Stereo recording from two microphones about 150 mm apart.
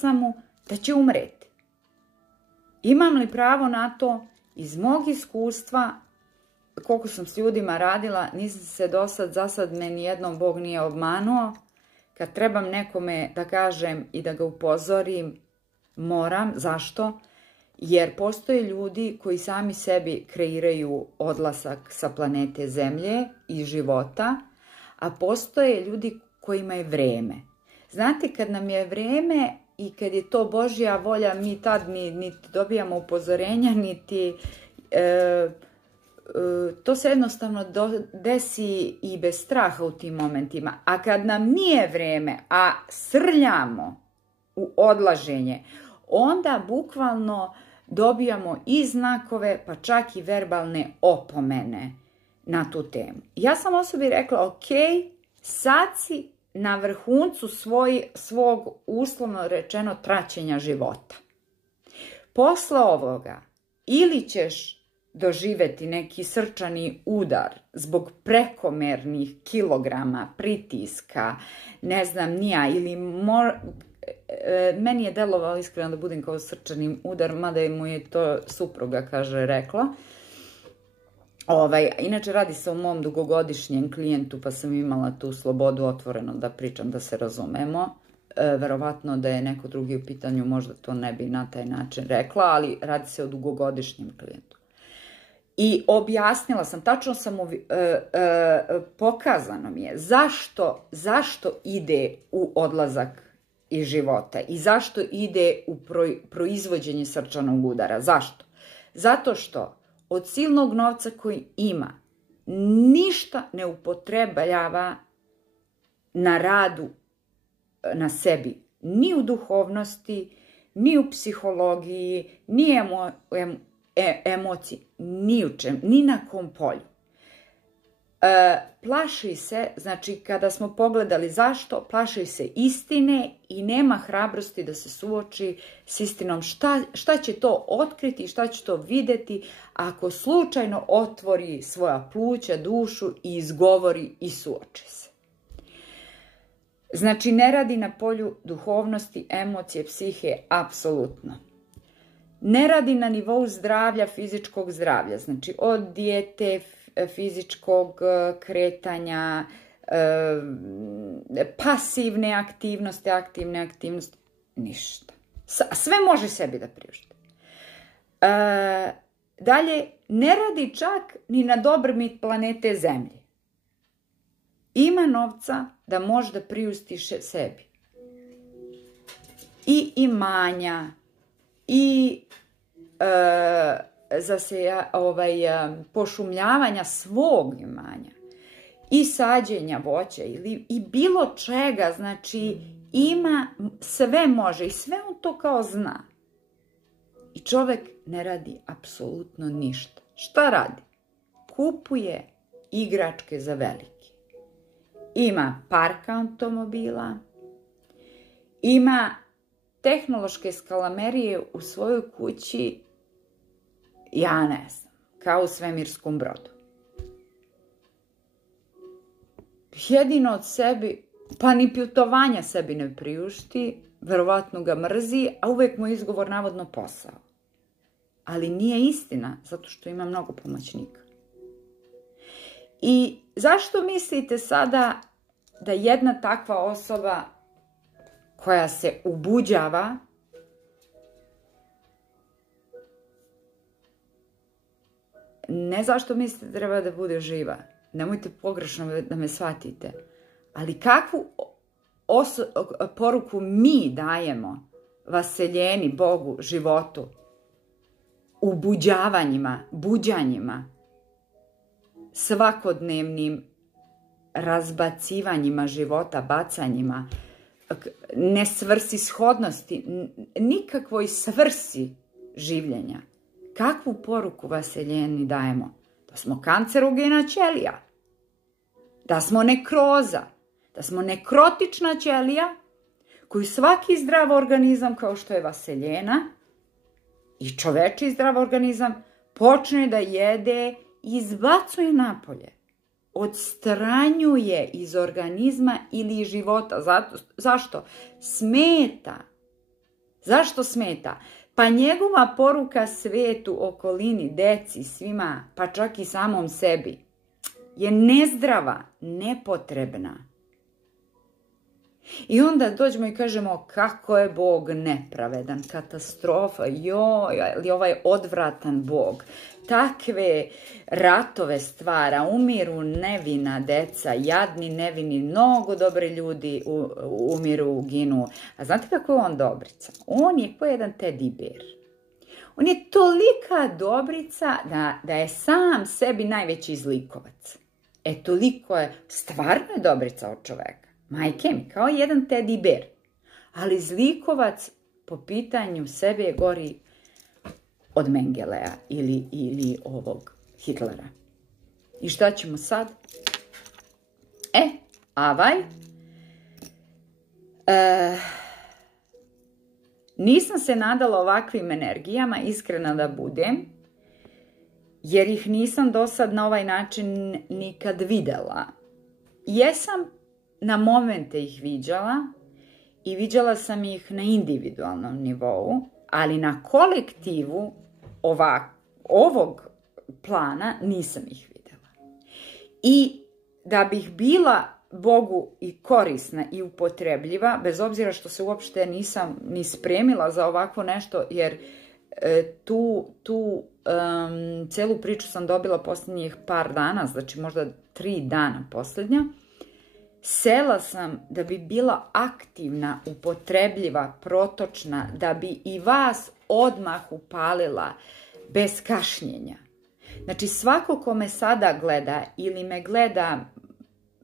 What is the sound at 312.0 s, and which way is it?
A woman's voice, 15° left (ahead or behind).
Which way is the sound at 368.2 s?
15° left (ahead or behind).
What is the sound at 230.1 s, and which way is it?
Speech, 15° left (ahead or behind).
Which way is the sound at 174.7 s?
15° left (ahead or behind).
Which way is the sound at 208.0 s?
15° left (ahead or behind).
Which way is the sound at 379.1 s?
15° left (ahead or behind).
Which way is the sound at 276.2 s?
15° left (ahead or behind).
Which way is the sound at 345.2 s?
15° left (ahead or behind).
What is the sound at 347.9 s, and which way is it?
A woman's voice, 15° left (ahead or behind).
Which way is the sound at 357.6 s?
15° left (ahead or behind).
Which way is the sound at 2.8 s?
15° left (ahead or behind).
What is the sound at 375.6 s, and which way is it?
Speech, 15° left (ahead or behind).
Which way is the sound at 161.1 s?
15° left (ahead or behind).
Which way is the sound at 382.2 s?
15° left (ahead or behind).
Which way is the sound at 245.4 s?
15° left (ahead or behind).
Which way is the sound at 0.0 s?
15° left (ahead or behind).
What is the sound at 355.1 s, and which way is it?
A woman's voice, 15° left (ahead or behind).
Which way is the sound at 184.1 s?
15° left (ahead or behind).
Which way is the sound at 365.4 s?
15° left (ahead or behind).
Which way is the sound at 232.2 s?
15° left (ahead or behind).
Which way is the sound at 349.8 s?
15° left (ahead or behind).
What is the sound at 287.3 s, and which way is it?
A woman's voice, 15° left (ahead or behind).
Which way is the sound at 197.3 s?
15° left (ahead or behind).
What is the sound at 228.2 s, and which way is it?
A woman's voice, 15° left (ahead or behind).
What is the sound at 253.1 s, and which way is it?
A woman's voice, 20° left (ahead or behind).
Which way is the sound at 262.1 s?
15° left (ahead or behind).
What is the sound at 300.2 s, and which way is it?
A woman's voice, 15° left (ahead or behind).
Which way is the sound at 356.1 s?
15° left (ahead or behind).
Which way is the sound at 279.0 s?
15° left (ahead or behind).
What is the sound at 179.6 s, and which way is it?
A woman's voice, 15° left (ahead or behind).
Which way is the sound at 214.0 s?
15° left (ahead or behind).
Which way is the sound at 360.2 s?
15° left (ahead or behind).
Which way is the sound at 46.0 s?
15° left (ahead or behind).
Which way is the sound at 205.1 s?
15° left (ahead or behind).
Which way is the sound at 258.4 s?
15° left (ahead or behind).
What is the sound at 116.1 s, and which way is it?
A woman's voice, 15° left (ahead or behind).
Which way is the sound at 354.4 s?
15° left (ahead or behind).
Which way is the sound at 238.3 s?
15° left (ahead or behind).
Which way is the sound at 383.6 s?
15° left (ahead or behind).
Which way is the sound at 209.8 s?
15° left (ahead or behind).